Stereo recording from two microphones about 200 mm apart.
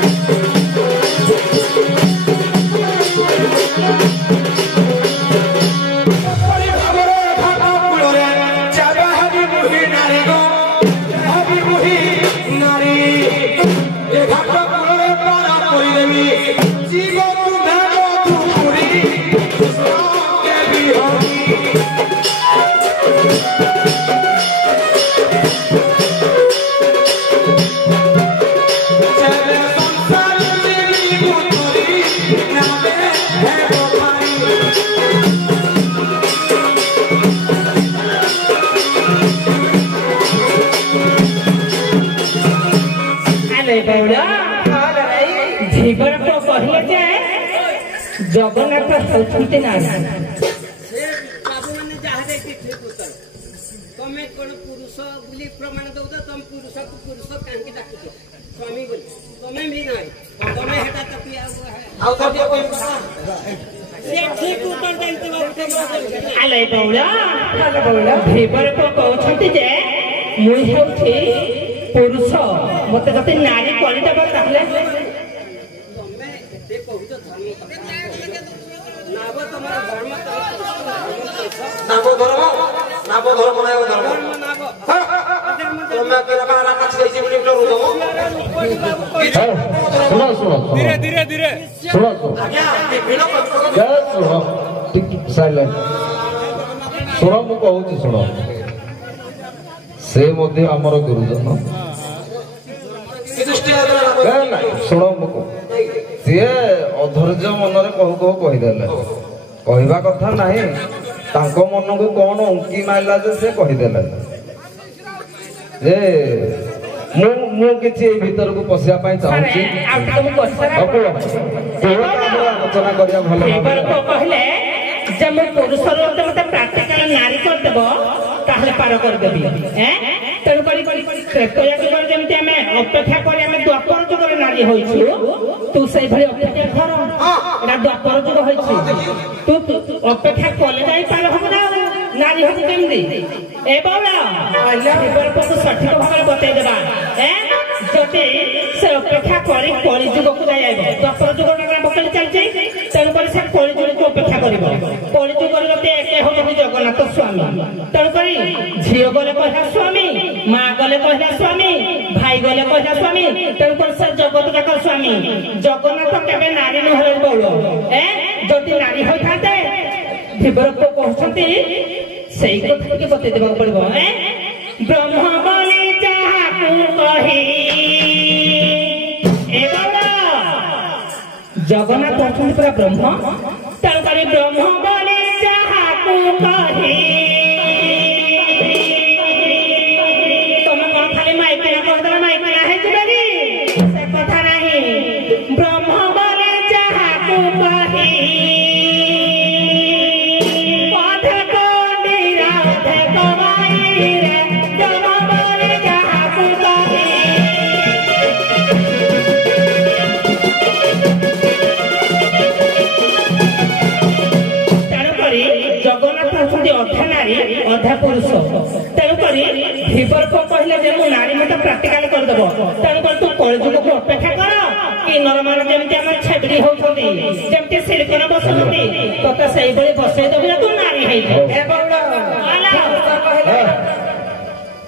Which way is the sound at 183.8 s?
40° right (ahead or behind).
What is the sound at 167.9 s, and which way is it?
Music, 40° right (ahead or behind).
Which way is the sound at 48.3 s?
40° right (ahead or behind).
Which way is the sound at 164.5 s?
40° right (ahead or behind).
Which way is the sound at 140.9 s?
40° right (ahead or behind).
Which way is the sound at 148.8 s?
40° right (ahead or behind).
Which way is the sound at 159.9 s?
40° right (ahead or behind).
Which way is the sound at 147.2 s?
40° right (ahead or behind).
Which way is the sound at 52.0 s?
60° left (ahead or behind).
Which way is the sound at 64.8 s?
35° left (ahead or behind).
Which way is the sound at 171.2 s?
40° right (ahead or behind).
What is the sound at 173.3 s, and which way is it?
A man's voice, 40° right (ahead or behind).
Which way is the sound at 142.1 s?
40° right (ahead or behind).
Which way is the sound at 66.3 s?
40° right (ahead or behind).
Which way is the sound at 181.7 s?
40° right (ahead or behind).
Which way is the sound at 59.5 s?
55° left (ahead or behind).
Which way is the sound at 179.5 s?
40° right (ahead or behind).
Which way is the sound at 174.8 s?
40° right (ahead or behind).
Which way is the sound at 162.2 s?
40° right (ahead or behind).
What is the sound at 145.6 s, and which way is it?
Speech, 40° right (ahead or behind).